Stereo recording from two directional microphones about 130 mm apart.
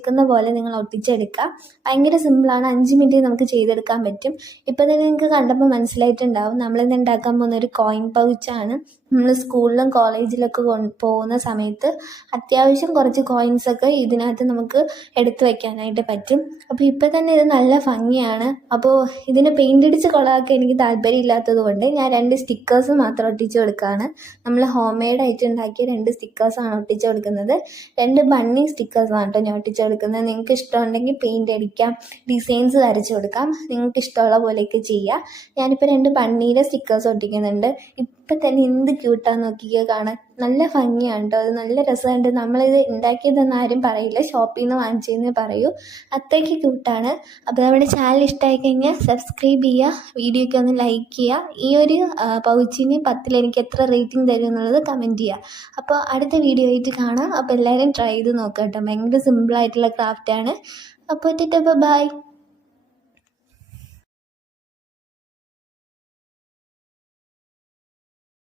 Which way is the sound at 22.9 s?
20° right (ahead or behind).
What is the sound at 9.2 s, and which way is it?
A woman's voice, 30° right (ahead or behind).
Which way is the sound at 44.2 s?
20° right (ahead or behind).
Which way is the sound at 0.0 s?
35° right (ahead or behind).